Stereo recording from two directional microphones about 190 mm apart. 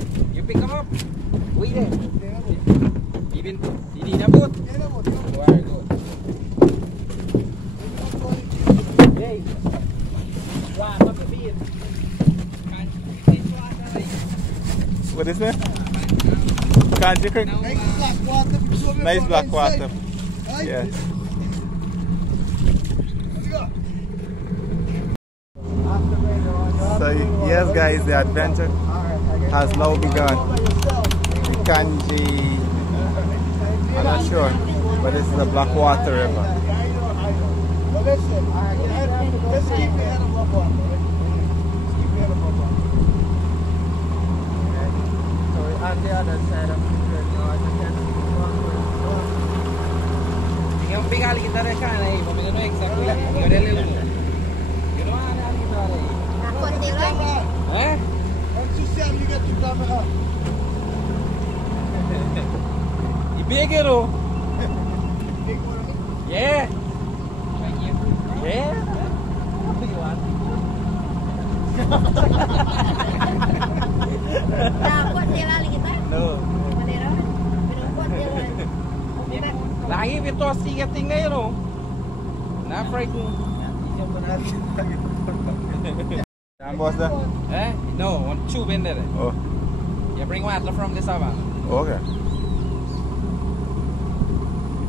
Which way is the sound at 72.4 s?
10° left (ahead or behind).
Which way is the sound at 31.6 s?
20° left (ahead or behind).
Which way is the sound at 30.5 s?
Centre (ahead or behind).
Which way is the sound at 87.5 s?
10° right (ahead or behind).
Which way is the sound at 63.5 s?
15° right (ahead or behind).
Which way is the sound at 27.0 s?
15° left (ahead or behind).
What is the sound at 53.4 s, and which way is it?
Speech, 50° left (ahead or behind).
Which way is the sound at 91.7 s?
15° left (ahead or behind).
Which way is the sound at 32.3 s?
20° left (ahead or behind).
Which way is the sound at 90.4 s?
10° right (ahead or behind).